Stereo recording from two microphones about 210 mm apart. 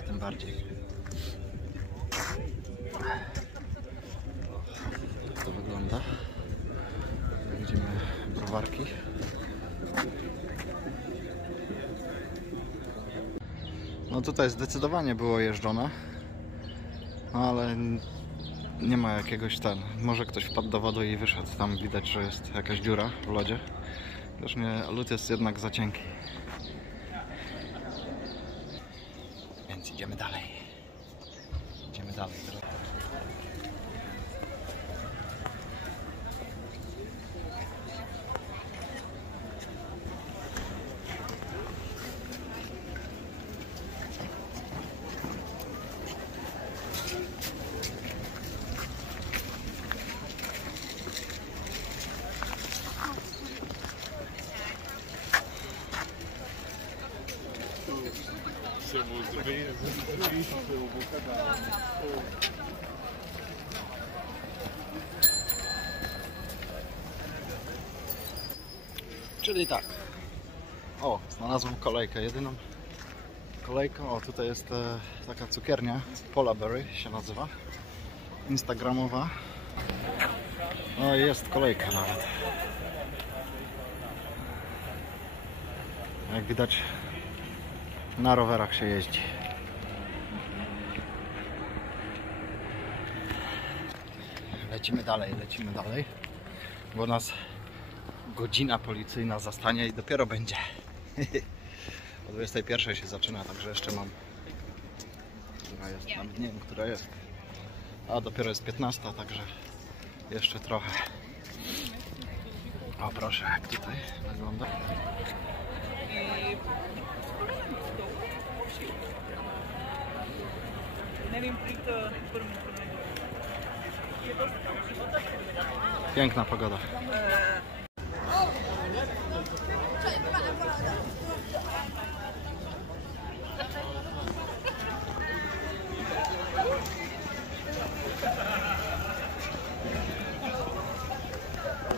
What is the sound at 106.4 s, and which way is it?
Speech, 10° right (ahead or behind).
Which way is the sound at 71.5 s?
5° right (ahead or behind).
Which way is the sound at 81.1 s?
5° right (ahead or behind).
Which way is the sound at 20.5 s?
25° left (ahead or behind).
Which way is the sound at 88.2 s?
15° right (ahead or behind).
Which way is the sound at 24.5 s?
Centre (ahead or behind).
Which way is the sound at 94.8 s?
5° right (ahead or behind).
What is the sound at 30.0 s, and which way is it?
Speech, 5° left (ahead or behind).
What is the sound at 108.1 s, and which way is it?
Speech, centre (ahead or behind).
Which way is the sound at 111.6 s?
10° right (ahead or behind).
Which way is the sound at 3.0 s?
Centre (ahead or behind).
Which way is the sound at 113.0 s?
Centre (ahead or behind).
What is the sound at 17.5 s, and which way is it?
Speech, centre (ahead or behind).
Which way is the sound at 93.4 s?
10° right (ahead or behind).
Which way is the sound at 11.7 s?
60° right (ahead or behind).